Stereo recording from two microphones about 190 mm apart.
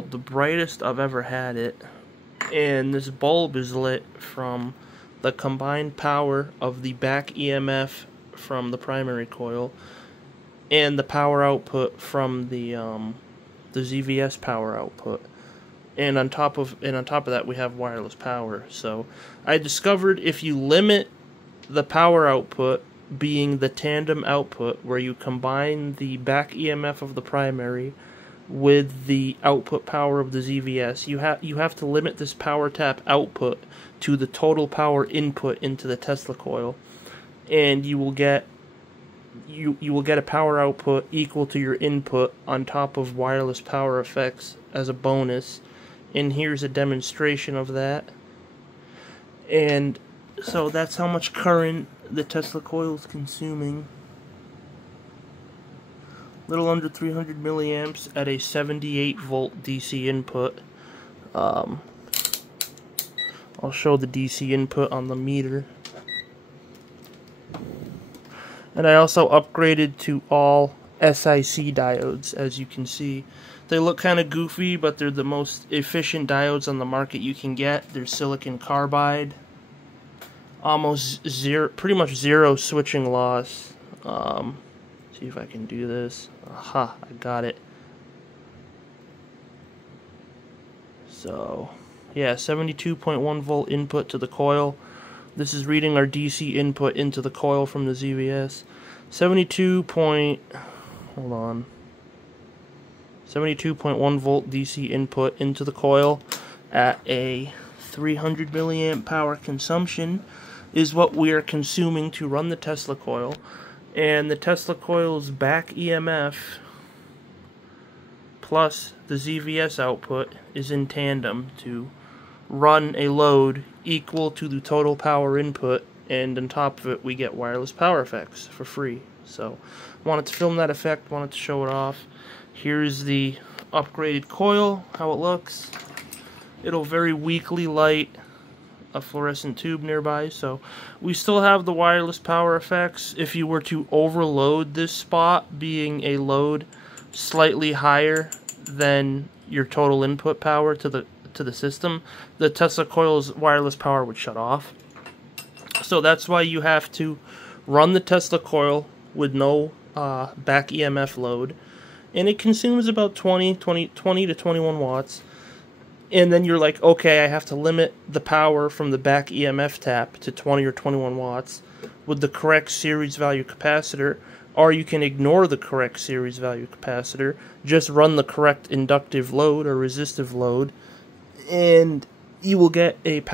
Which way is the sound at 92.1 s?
Centre (ahead or behind).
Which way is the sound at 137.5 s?
5° right (ahead or behind).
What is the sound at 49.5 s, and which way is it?
Speech, 10° right (ahead or behind).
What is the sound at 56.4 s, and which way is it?
Speech, 15° left (ahead or behind).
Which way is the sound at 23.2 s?
5° right (ahead or behind).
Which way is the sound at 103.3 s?
5° right (ahead or behind).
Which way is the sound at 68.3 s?
10° right (ahead or behind).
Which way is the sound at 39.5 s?
10° right (ahead or behind).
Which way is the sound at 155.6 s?
Centre (ahead or behind).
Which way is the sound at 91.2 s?
Centre (ahead or behind).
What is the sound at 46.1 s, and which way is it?
Speech, 5° right (ahead or behind).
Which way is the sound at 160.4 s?
Centre (ahead or behind).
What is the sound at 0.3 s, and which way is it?
Speech, 5° left (ahead or behind).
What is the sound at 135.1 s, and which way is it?
Speech, 10° left (ahead or behind).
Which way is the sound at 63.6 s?
10° right (ahead or behind).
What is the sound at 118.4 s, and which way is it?
Speech, 10° left (ahead or behind).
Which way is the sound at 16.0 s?
5° right (ahead or behind).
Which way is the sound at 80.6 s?
5° left (ahead or behind).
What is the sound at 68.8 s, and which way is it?
Speech, 5° right (ahead or behind).